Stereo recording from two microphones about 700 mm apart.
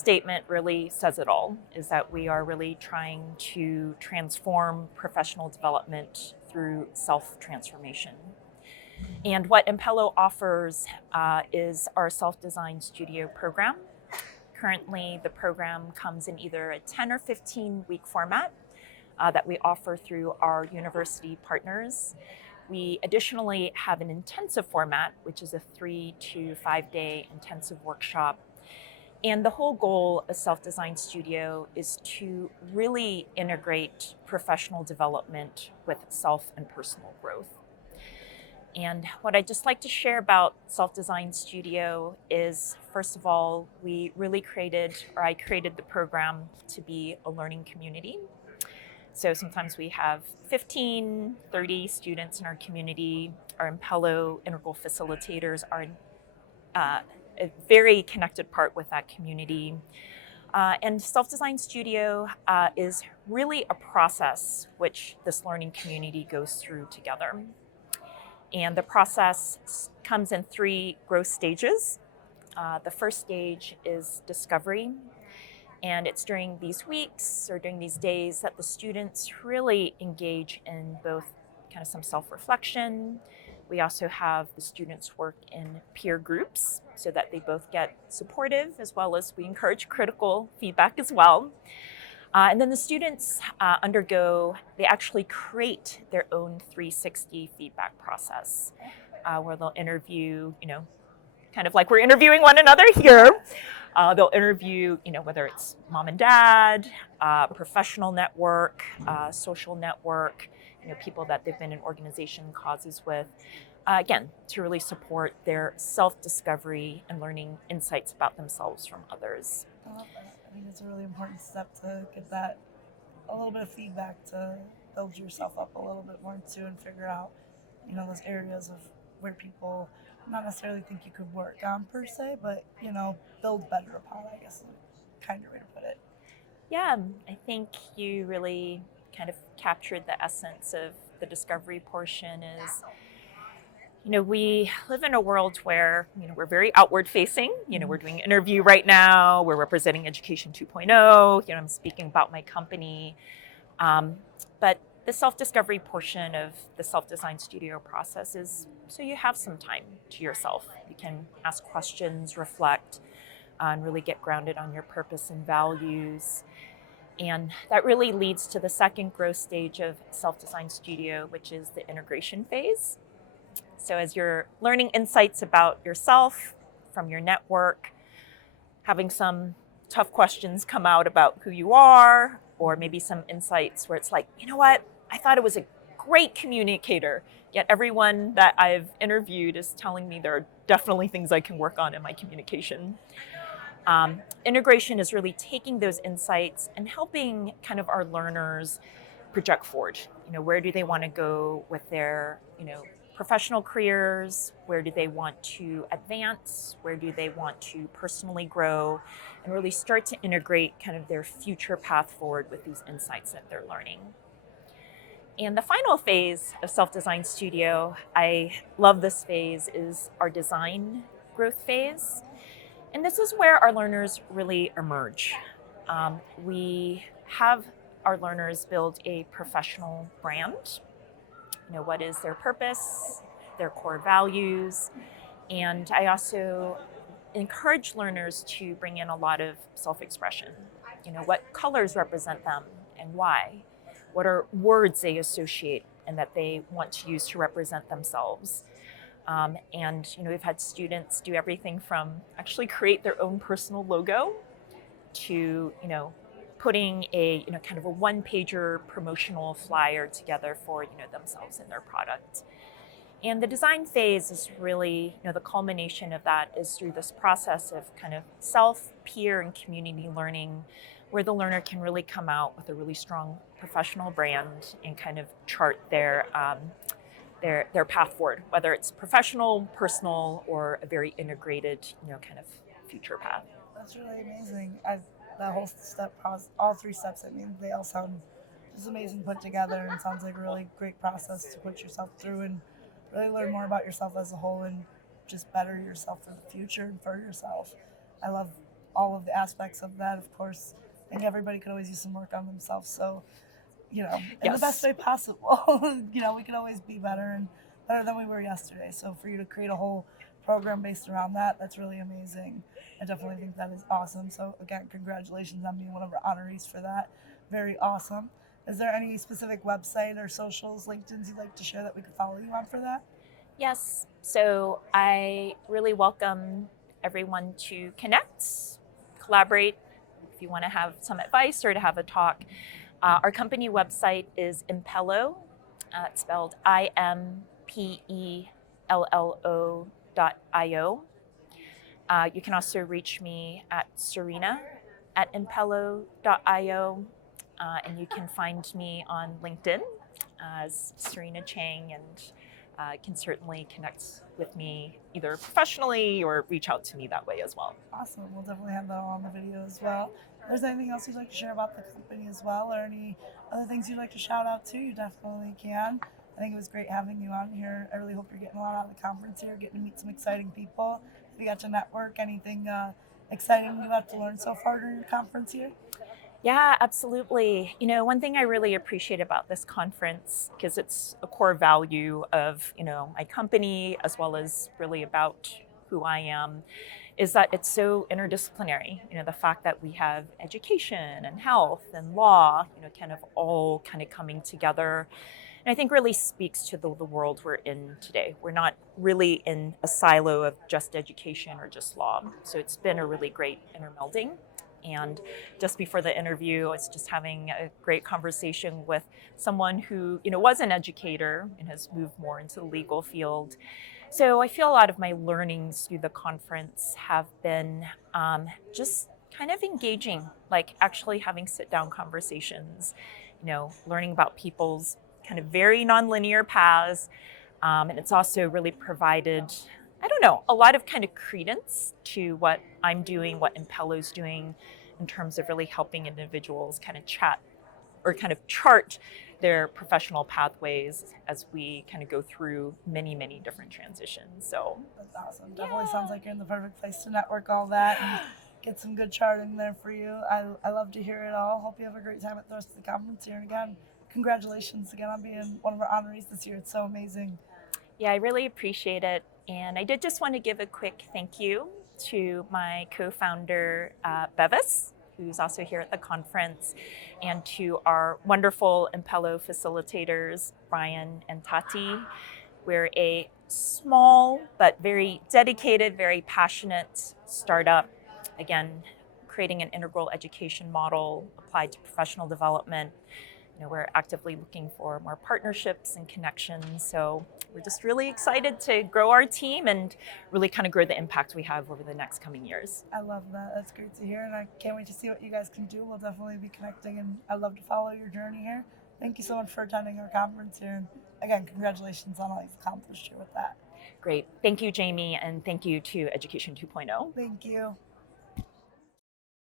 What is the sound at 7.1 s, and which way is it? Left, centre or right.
A woman's voice, left.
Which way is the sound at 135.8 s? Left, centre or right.
Right.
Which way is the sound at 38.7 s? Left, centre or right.
Left.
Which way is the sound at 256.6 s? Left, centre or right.
Left.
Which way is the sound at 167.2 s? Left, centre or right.
Left.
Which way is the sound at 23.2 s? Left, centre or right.
Left.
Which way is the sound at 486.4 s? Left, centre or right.
Left.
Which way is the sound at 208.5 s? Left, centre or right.
Left.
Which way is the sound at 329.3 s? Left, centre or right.
Left.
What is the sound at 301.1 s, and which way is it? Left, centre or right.
A woman's voice, right.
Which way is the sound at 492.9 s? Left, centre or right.
Right.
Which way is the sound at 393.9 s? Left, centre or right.
Left.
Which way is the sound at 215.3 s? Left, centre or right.
Left.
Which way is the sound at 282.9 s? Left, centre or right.
Left.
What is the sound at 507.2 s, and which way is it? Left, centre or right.
A woman's voice, right.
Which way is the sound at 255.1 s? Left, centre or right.
Left.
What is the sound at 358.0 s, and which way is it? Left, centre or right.
Speech, right.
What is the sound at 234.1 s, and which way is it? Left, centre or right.
A woman's voice, left.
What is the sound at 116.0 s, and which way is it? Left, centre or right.
A woman's voice, left.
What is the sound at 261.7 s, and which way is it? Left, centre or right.
A woman's voice, left.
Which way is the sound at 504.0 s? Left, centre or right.
Left.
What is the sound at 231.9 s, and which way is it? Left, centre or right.
A woman's voice, left.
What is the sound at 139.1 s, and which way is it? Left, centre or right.
Speech, left.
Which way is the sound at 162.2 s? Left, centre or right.
Left.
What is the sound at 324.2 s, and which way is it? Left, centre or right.
A woman's voice, left.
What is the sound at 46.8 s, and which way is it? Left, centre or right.
A woman's voice, left.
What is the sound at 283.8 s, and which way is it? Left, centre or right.
A woman's voice, right.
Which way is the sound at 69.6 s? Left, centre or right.
Left.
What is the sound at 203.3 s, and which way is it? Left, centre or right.
A woman's voice, left.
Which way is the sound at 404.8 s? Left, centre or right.
Left.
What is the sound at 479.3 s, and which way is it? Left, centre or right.
Speech, left.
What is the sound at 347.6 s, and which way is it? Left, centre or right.
A woman's voice, left.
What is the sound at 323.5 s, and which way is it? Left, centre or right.
A woman's voice, left.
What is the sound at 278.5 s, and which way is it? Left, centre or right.
A woman's voice, left.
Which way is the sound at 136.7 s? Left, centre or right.
Left.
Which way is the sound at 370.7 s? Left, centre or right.
Right.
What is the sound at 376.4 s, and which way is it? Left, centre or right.
A woman's voice, left.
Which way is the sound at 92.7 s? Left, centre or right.
Left.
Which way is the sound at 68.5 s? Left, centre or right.
Left.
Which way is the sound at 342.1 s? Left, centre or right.
Left.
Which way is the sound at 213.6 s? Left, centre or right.
Left.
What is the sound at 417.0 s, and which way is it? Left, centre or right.
A woman's voice, left.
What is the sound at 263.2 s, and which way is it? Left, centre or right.
A woman's voice, left.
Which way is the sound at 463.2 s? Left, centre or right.
Left.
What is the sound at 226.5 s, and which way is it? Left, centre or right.
Speech, left.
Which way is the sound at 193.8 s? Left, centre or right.
Left.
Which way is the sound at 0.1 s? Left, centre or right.
Left.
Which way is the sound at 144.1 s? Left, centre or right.
Left.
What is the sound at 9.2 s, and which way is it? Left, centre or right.
A woman's voice, left.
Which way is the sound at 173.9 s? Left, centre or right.
Left.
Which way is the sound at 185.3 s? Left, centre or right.
Left.